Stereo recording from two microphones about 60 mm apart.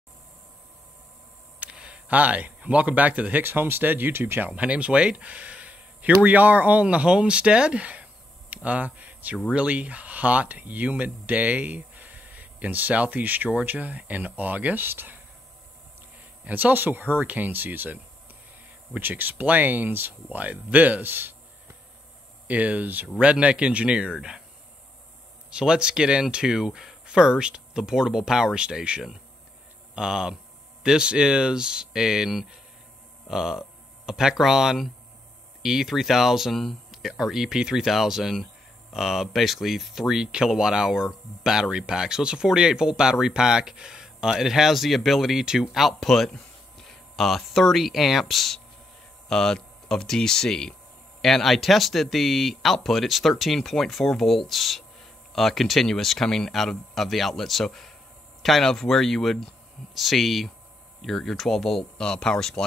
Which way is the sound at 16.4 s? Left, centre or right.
Right.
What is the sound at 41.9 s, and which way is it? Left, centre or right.
Speech, centre.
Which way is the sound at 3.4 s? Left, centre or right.
Right.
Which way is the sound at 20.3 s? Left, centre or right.
Right.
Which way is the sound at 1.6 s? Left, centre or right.
Centre.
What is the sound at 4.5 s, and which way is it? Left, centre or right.
Speech, right.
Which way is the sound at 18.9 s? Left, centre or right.
Right.